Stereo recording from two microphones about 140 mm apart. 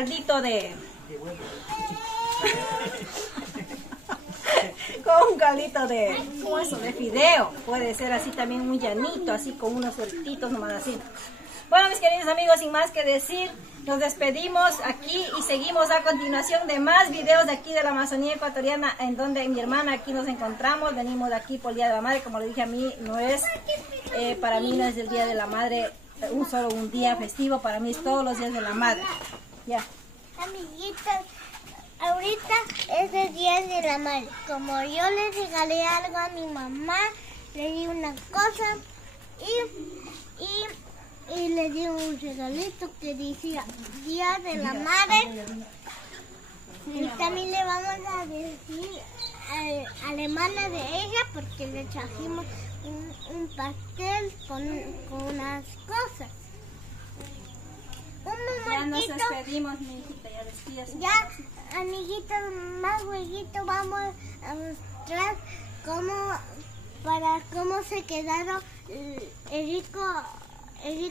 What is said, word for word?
Caldito de... con un caldito de... ¿cómo eso? De fideo. Puede ser así también un llanito, así con unos sueltitos nomás así. Bueno, mis queridos amigos, sin más que decir, nos despedimos aquí y seguimos a continuación de más videos de aquí de la Amazonía ecuatoriana, en donde mi hermana aquí nos encontramos. Venimos de aquí por el Día de la Madre. Como le dije, a mí no es, eh, para mí no es el Día de la Madre un solo un día festivo, para mí es todos los días de la madre. Ya. Amiguitos, ahorita es el Día de la Madre. Como yo le regalé algo a mi mamá, le di una cosa y... y Y le di un regalito que decía Día de la Madre. Y también le vamos a decir a, a la hermana de ella, porque le trajimos un, un pastel con, con unas cosas. Un ya nos despedimos, mi hijita, ya despídase. Ya, amiguitos, más jueguito vamos a mostrar cómo, para cómo se quedaron el rico... El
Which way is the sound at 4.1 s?
10° left (ahead or behind).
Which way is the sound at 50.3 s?
10° left (ahead or behind).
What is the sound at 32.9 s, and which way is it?
A child's voice, centre (ahead or behind).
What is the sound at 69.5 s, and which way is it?
Child singing, 5° left (ahead or behind).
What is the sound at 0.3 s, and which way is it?
A woman's voice, 10° left (ahead or behind).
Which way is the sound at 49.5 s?
10° left (ahead or behind).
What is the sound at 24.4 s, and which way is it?
A child's voice, 20° left (ahead or behind).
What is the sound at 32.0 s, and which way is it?
A child's voice, 5° left (ahead or behind).